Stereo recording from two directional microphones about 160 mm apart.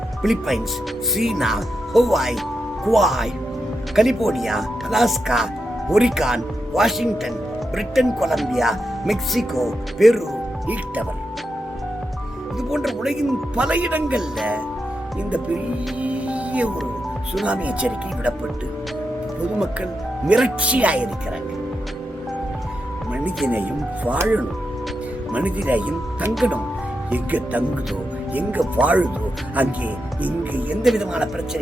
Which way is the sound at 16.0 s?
10° right (ahead or behind).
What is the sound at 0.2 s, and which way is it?
Speech, centre (ahead or behind).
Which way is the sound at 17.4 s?
5° right (ahead or behind).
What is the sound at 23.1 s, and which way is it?
Speech, 10° right (ahead or behind).